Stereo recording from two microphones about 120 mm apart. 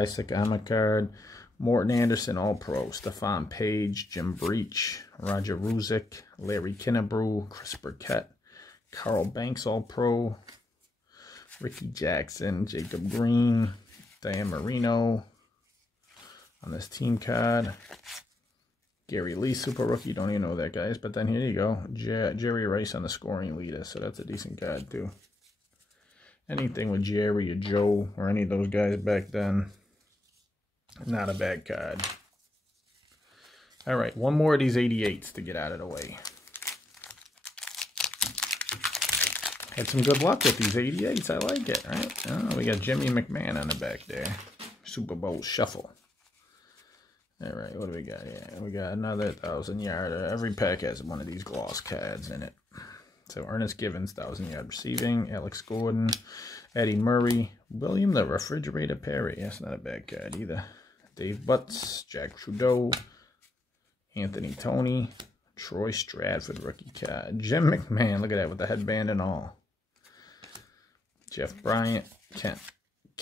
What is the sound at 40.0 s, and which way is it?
Speech, 10° left (ahead or behind).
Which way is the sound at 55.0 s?
30° left (ahead or behind).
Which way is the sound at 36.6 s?
20° left (ahead or behind).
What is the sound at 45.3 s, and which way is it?
Speech, 30° left (ahead or behind).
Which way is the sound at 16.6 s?
30° left (ahead or behind).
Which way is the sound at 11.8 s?
30° left (ahead or behind).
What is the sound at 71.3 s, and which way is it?
Speech, 30° left (ahead or behind).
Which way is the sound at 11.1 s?
30° left (ahead or behind).